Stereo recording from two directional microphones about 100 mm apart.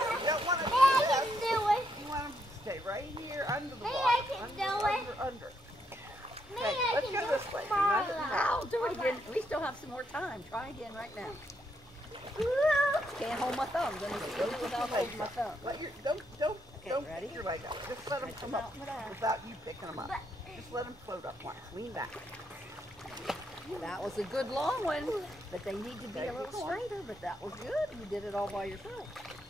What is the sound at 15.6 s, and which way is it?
Speech, 45° right (ahead or behind).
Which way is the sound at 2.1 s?
30° right (ahead or behind).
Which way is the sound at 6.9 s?
25° right (ahead or behind).